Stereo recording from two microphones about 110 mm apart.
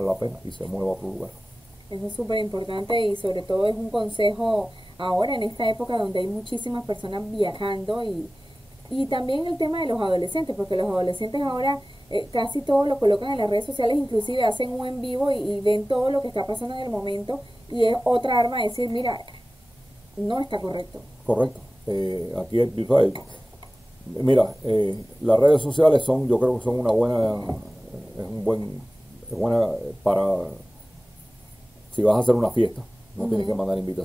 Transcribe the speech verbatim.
la pena y se mueva a otro lugar. Eso es súper importante y sobre todo es un consejo ahora en esta época donde hay muchísimas personas viajando y, y también el tema de los adolescentes, porque los adolescentes ahora eh, casi todo lo colocan en las redes sociales, inclusive hacen un en vivo y, y ven todo lo que está pasando en el momento y es otra arma de decir, mira, no está correcto. Correcto. Eh, aquí hay, mira, eh, las redes sociales son, yo creo que son una buena, es un buen, es buena para, si vas a hacer una fiesta, no uh-huh. tienes que mandar invitación.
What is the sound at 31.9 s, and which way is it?
Speech, 10° left (ahead or behind).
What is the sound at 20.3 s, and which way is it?
Speech, 45° right (ahead or behind).